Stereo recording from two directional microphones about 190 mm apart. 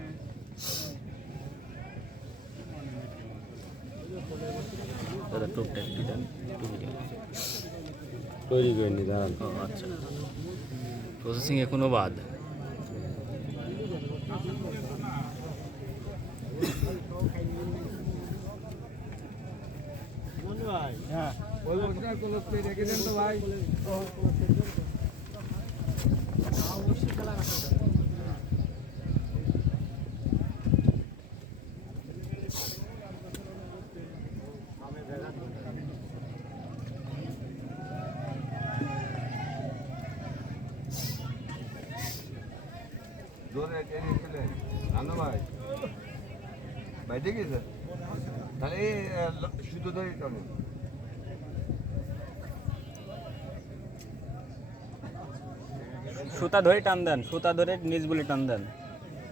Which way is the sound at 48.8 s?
55° right (ahead or behind).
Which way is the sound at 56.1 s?
15° right (ahead or behind).